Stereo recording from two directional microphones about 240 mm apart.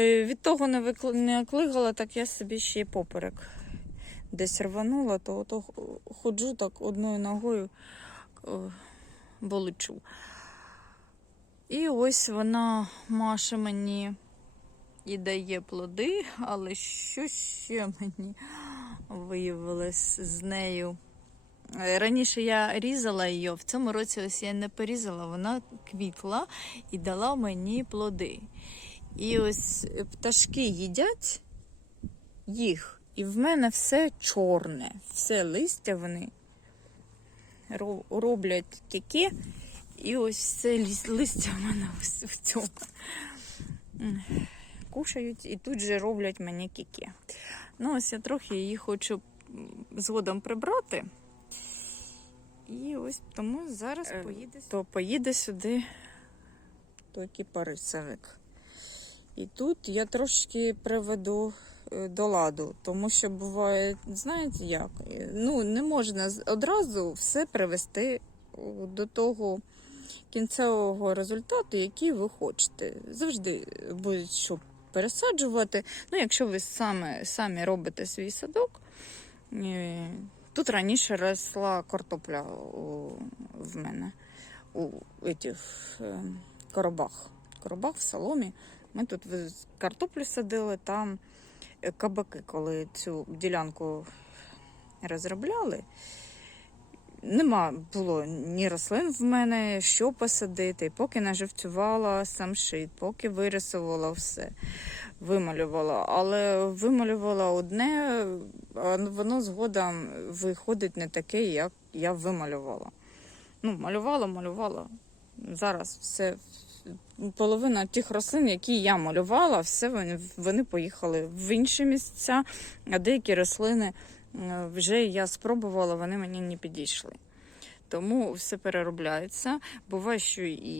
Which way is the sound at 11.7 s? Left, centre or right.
Centre.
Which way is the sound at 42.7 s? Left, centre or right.
Centre.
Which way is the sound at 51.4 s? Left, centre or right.
Centre.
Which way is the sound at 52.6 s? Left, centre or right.
Centre.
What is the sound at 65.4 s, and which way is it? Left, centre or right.
Speech, right.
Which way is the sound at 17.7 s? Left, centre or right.
Centre.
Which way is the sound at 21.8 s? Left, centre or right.
Centre.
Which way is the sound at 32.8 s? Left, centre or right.
Centre.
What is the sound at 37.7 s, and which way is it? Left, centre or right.
Speech, centre.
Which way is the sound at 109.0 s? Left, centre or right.
Centre.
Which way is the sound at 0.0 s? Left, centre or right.
Centre.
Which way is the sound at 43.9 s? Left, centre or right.
Centre.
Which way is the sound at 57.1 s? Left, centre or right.
Right.